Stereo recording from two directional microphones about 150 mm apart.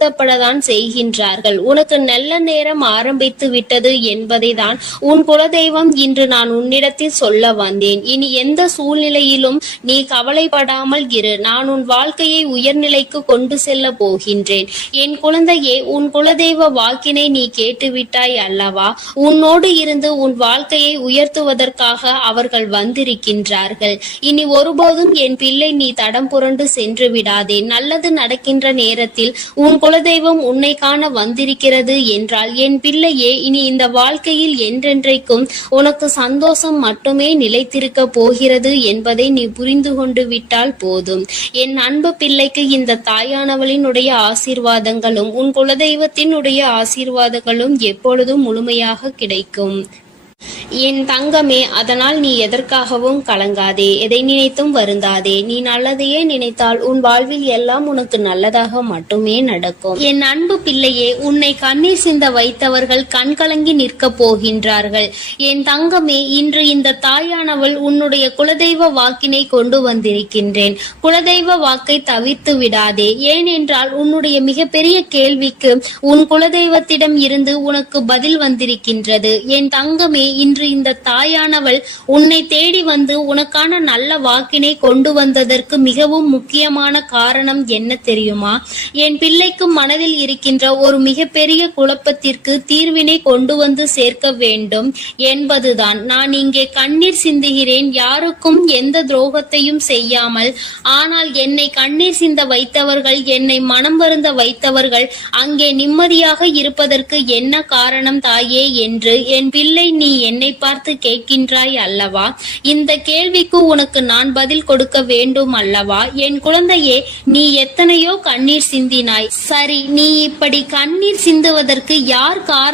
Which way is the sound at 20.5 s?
40° right (ahead or behind).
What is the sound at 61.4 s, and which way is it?
A woman's voice, 40° right (ahead or behind).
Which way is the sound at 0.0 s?
35° right (ahead or behind).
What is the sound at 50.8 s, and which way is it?
Speech, 35° right (ahead or behind).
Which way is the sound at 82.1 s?
35° right (ahead or behind).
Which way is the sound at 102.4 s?
35° right (ahead or behind).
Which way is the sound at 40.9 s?
40° right (ahead or behind).